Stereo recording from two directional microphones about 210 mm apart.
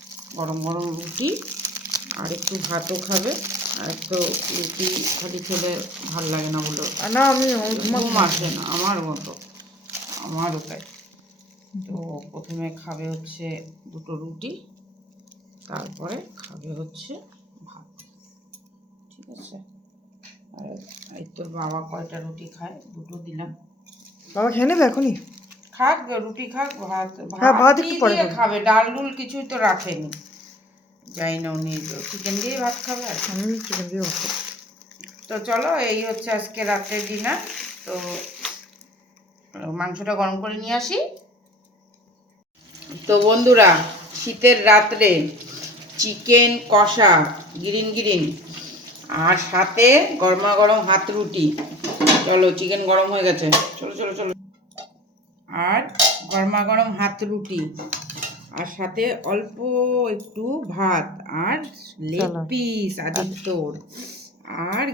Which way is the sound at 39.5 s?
5° right (ahead or behind).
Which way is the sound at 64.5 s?
55° right (ahead or behind).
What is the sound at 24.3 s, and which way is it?
Speech, 10° left (ahead or behind).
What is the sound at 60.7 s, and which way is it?
Speech, 40° right (ahead or behind).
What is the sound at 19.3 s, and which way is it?
Speech, 30° right (ahead or behind).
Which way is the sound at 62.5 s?
50° right (ahead or behind).